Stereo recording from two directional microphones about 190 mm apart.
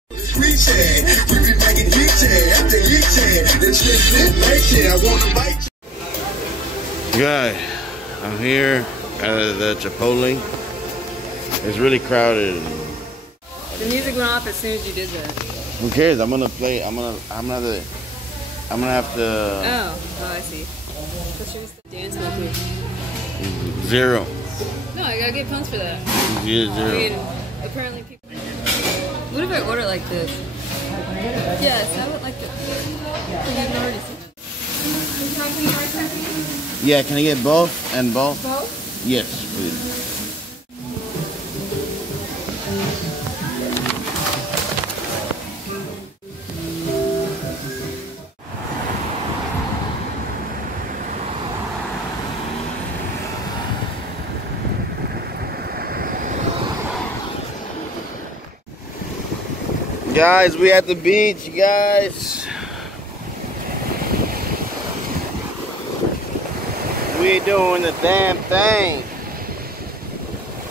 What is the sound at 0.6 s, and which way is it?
Music, 45° left (ahead or behind).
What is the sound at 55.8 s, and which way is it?
Vehicle, 55° right (ahead or behind).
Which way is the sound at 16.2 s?
40° right (ahead or behind).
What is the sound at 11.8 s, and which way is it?
Speech, 5° left (ahead or behind).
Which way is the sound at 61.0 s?
45° left (ahead or behind).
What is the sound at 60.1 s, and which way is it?
Speech, 10° right (ahead or behind).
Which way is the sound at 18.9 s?
5° right (ahead or behind).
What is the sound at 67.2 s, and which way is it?
Speech, 5° right (ahead or behind).